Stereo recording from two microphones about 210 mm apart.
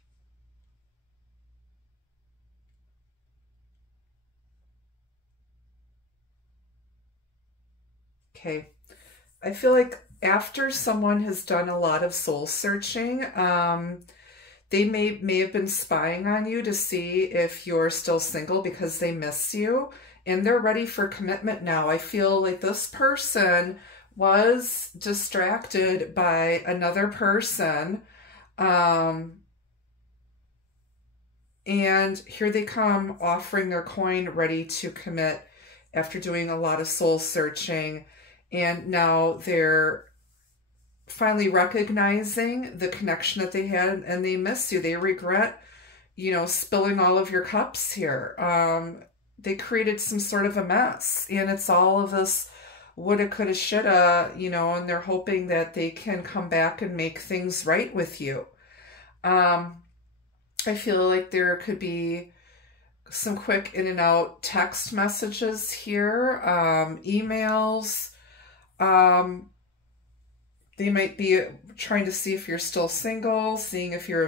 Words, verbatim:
Okay, I feel like after someone has done a lot of soul searching, um, they may, may have been spying on you to see if you're still single because they miss you and they're ready for commitment now. I feel like this person was distracted by another person, um, and here they come offering their coin, ready to commit after doing a lot of soul searching. And now they're finally recognizing the connection that they had and they miss you. They regret, you know, spilling all of your cups here. Um, they created some sort of a mess and it's all of this woulda, coulda, shoulda, you know, and they're hoping that they can come back and make things right with you. Um, I feel like there could be some quick in and out text messages here, um, emails. Um, they might be trying to see if you're still single, seeing if you're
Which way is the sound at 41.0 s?
50° left (ahead or behind).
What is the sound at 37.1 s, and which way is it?
Speech, 50° left (ahead or behind).